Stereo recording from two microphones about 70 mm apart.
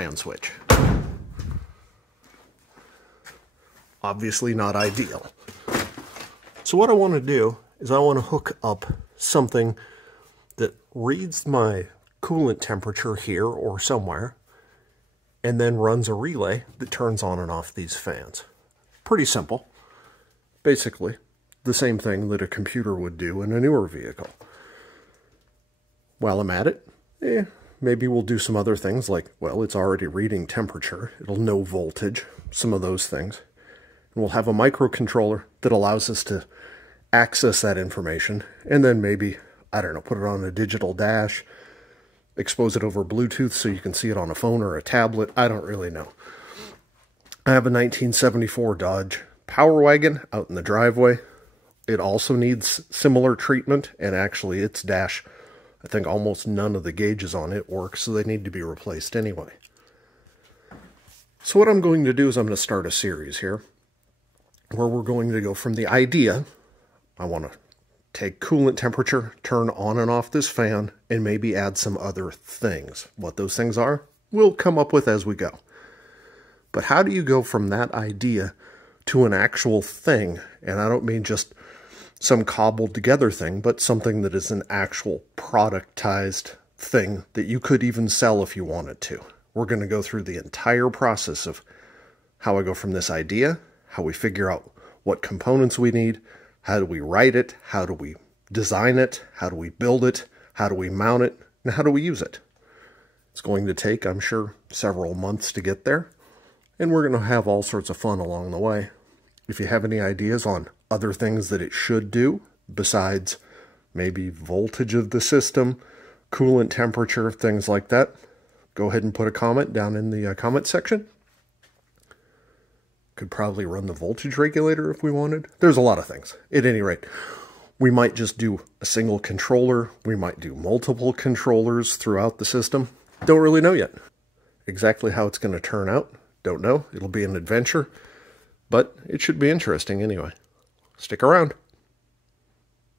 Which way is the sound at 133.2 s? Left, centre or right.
Right.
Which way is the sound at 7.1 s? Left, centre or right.
Right.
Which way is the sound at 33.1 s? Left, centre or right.
Right.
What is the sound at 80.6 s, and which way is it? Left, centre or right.
Speech, right.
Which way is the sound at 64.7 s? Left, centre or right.
Right.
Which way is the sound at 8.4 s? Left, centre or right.
Right.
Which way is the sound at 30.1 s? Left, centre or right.
Right.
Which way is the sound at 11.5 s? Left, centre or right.
Right.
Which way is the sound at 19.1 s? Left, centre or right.
Right.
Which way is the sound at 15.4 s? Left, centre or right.
Right.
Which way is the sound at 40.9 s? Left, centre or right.
Right.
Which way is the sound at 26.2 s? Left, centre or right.
Right.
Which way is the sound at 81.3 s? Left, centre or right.
Centre.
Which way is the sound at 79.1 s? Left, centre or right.
Right.